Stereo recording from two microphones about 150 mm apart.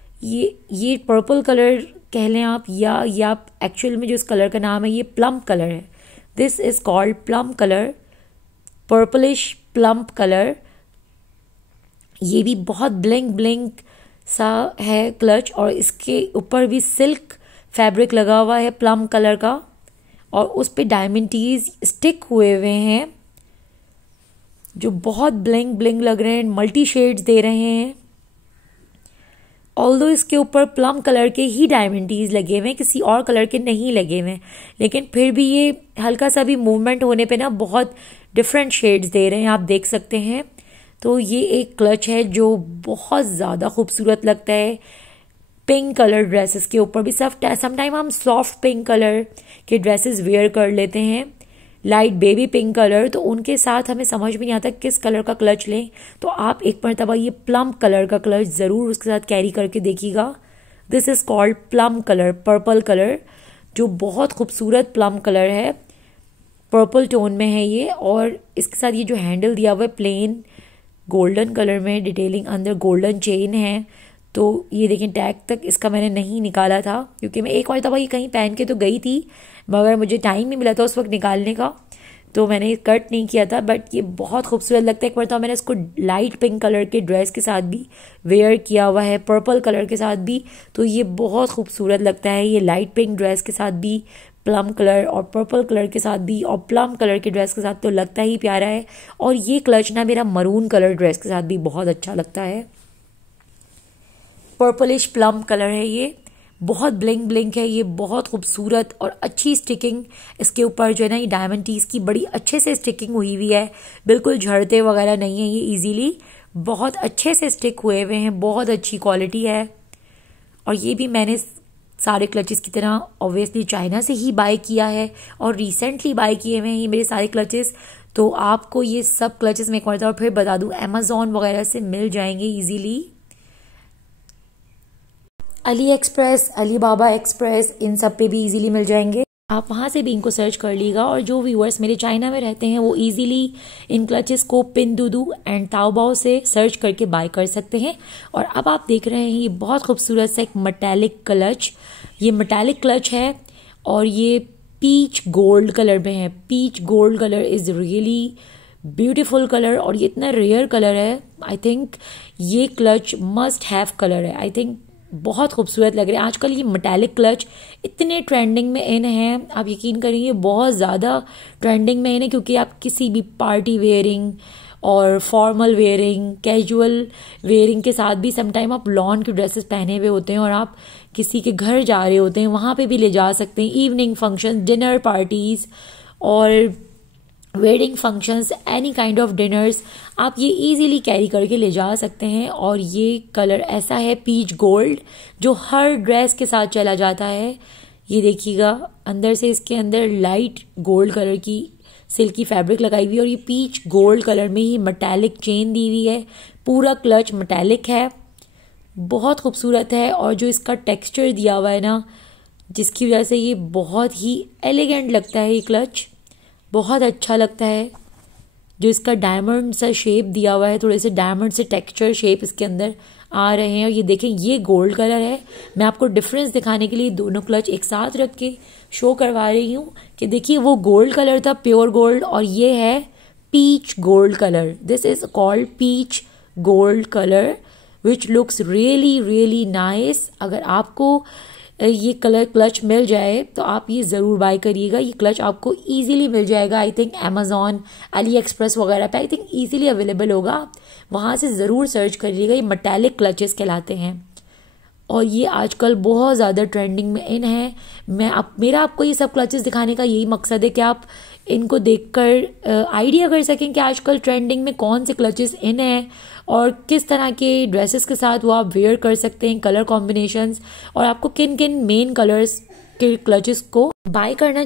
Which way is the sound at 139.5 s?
40° left (ahead or behind).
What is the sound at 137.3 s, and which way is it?
A woman's voice, 20° left (ahead or behind).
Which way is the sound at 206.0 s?
35° left (ahead or behind).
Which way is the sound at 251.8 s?
25° left (ahead or behind).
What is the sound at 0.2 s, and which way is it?
A woman's voice, 15° left (ahead or behind).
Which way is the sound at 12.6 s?
15° left (ahead or behind).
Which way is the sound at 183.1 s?
35° left (ahead or behind).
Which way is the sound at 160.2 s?
40° left (ahead or behind).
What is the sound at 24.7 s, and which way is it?
A woman's voice, 15° left (ahead or behind).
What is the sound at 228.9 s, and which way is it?
A woman's voice, 35° left (ahead or behind).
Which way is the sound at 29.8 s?
10° left (ahead or behind).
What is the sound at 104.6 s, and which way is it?
A woman's voice, 20° left (ahead or behind).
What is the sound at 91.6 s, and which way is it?
A woman's voice, 5° left (ahead or behind).